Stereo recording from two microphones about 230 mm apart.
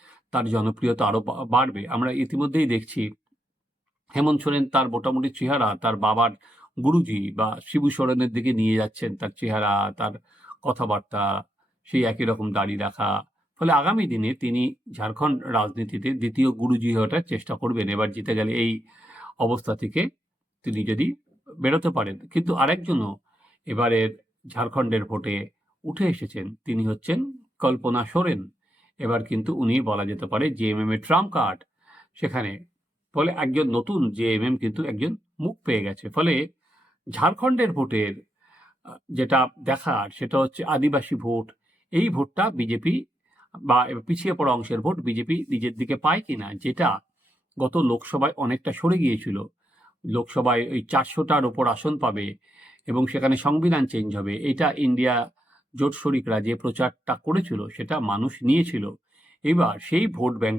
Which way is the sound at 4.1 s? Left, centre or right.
Centre.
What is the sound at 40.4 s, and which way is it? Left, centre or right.
Speech, centre.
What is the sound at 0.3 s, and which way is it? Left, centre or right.
Speech, centre.